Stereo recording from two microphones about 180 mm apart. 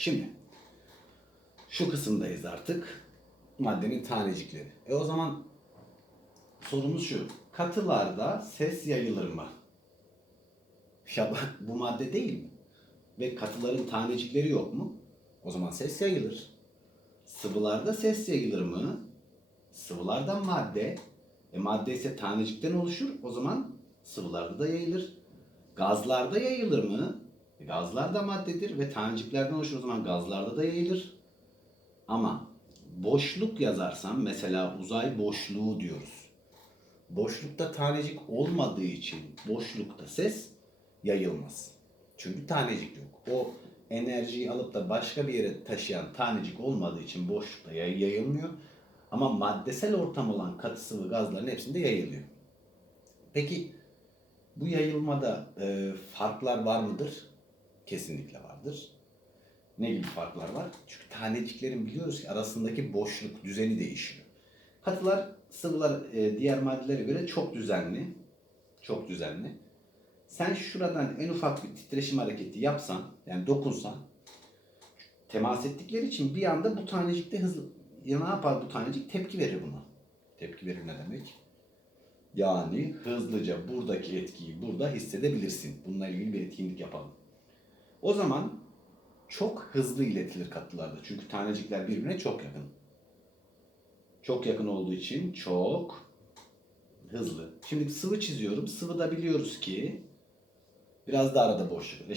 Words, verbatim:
Şimdi şu kısımdayız artık. Maddenin tanecikleri. E o zaman sorumuz şu. Katılarda ses yayılır mı? Ya bu madde değil mi? Ve katıların tanecikleri yok mu? O zaman ses yayılır. Sıvılarda ses yayılır mı? Sıvılardan madde. E madde ise tanecikten oluşur. O zaman sıvılarda da yayılır. Gazlarda yayılır mı? E gazlar da maddedir ve taneciklerden oluşur. O zaman gazlarda da yayılır. Ama boşluk yazarsam, mesela uzay boşluğu diyoruz. Boşlukta tanecik olmadığı için boşlukta ses yayılmaz. Çünkü tanecik yok. O enerjiyi alıp da başka bir yere taşıyan tanecik olmadığı için boşlukta yayılmıyor. Ama maddesel ortam olan katı sıvı gazların hepsinde yayılıyor. Peki bu yayılmada e, farklar var mıdır? Kesinlikle vardır. Ne gibi farklar var? Çünkü taneciklerin biliyoruz ki arasındaki boşluk düzeni değişiyor. Katılar, sıvılar e, diğer maddelere göre çok düzenli. Çok düzenli. Sen şuradan en ufak bir titreşim hareketi yapsan, yani dokunsan, temas ettikleri için bir anda bu tanecikte hızlı, ya ne yapar bu tanecik? Tepki verir buna. Tepki verir ne demek? Yani hızlıca buradaki etkiyi burada hissedebilirsin. Bununla ilgili bir etkinlik yapalım. O zaman çok hızlı iletilir katılarda. Çünkü tanecikler birbirine çok yakın. Çok yakın olduğu için çok hızlı. Şimdi sıvı çiziyorum. Sıvıda biliyoruz ki biraz da arada boşluk.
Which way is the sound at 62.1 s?
15° left (ahead or behind).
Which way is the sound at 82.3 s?
15° left (ahead or behind).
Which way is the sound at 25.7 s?
5° left (ahead or behind).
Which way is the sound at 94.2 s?
10° left (ahead or behind).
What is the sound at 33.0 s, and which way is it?
Speech, centre (ahead or behind).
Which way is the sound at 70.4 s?
10° left (ahead or behind).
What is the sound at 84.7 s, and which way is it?
Speech, 15° left (ahead or behind).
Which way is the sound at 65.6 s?
10° left (ahead or behind).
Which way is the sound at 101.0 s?
10° left (ahead or behind).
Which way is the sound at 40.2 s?
Centre (ahead or behind).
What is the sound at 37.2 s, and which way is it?
Speech, 15° left (ahead or behind).